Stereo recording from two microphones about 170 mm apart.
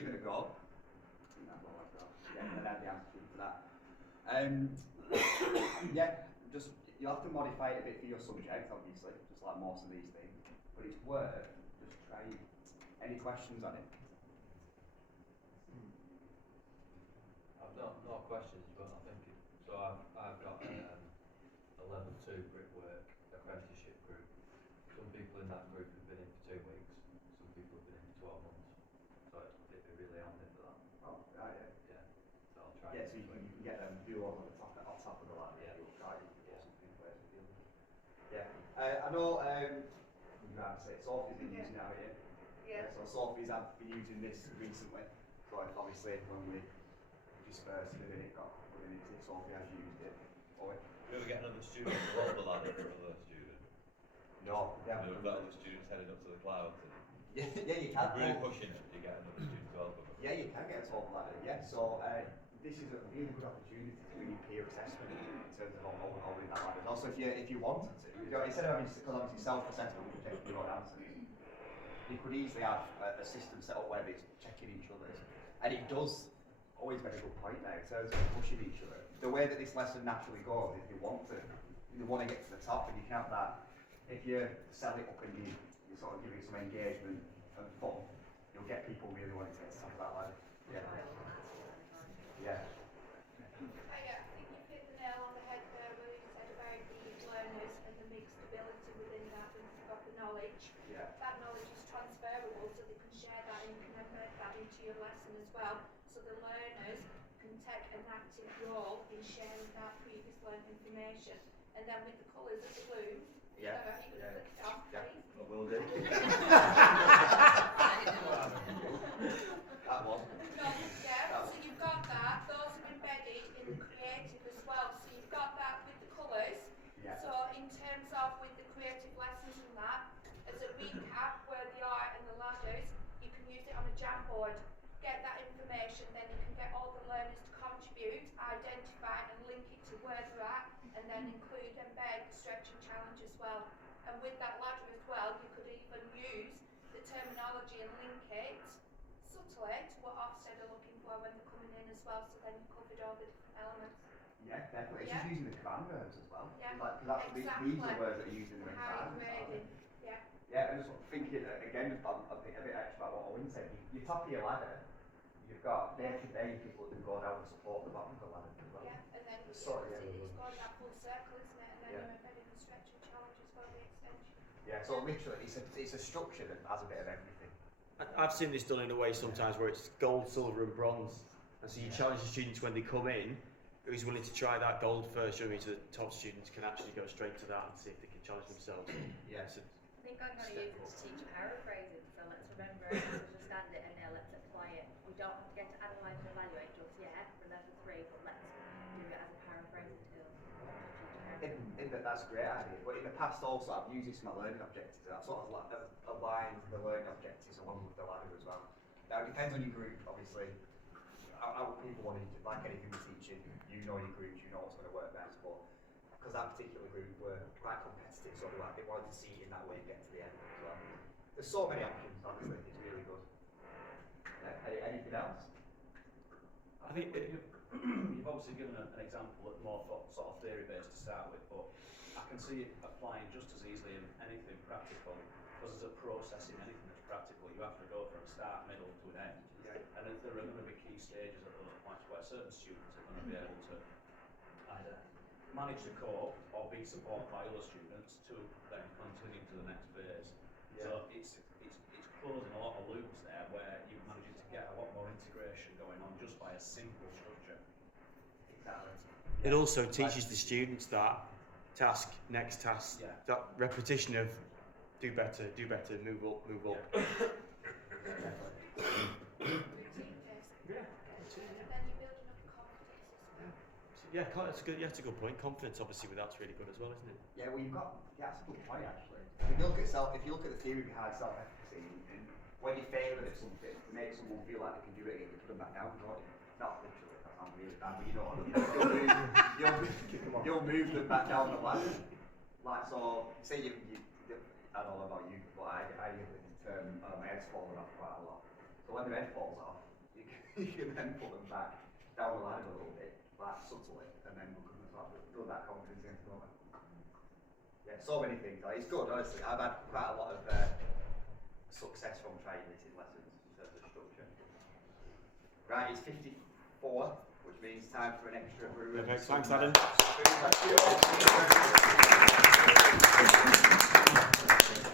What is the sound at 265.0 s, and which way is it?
Speech, 85° right.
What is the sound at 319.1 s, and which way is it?
Speech, 45° right (ahead or behind).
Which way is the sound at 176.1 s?
15° left (ahead or behind).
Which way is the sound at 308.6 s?
5° left (ahead or behind).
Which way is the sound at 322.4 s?
50° right (ahead or behind).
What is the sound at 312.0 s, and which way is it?
A man's voice, 5° left (ahead or behind).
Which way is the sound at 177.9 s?
75° right (ahead or behind).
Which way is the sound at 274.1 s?
65° right (ahead or behind).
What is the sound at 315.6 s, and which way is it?
A man's voice, 5° left (ahead or behind).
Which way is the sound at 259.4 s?
65° right (ahead or behind).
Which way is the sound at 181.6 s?
75° right (ahead or behind).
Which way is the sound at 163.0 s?
10° left (ahead or behind).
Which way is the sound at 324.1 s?
5° right (ahead or behind).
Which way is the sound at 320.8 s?
50° right (ahead or behind).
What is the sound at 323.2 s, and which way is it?
Speech, 15° left (ahead or behind).